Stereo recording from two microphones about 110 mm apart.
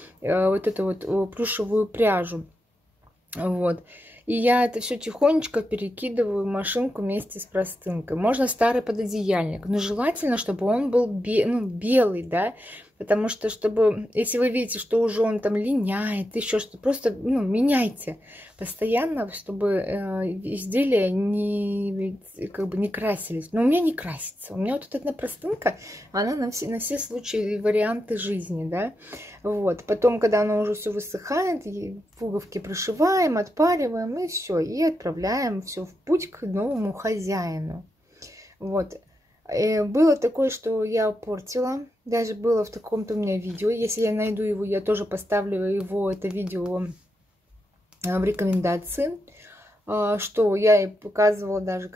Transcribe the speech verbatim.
вот эту вот плюшевую пряжу. Вот. И я это все тихонечко перекидываю в машинку вместе с простынкой. Можно старый пододеяльник, но желательно, чтобы он был бе ну, белый, да, потому что, чтобы, если вы видите, что уже он там линяет, еще что-то, просто ну, меняйте постоянно, чтобы э, изделия не, как бы не красились. Но у меня не красится. У меня вот эта простынка, она на все, на все случаи и варианты жизни, да. Вот. Потом, когда оно уже все высыхает, пуговки прошиваем, отпариваем и все. И отправляем все в путь к новому хозяину. Вот. И было такое, что я портила. Даже было в таком-то у меня видео. Если я найду его, я тоже поставлю его, это видео, в рекомендации. Что я и показывала даже,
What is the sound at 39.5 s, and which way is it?
Speech, 30° right (ahead or behind).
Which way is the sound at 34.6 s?
30° right (ahead or behind).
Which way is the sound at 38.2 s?
30° right (ahead or behind).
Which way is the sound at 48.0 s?
20° right (ahead or behind).